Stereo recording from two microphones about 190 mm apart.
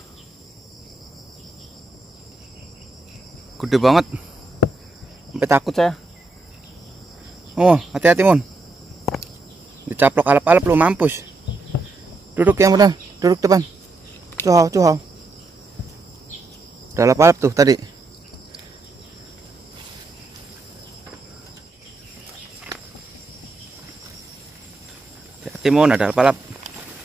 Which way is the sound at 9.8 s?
10° right (ahead or behind).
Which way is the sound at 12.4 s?
10° right (ahead or behind).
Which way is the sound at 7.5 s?
5° right (ahead or behind).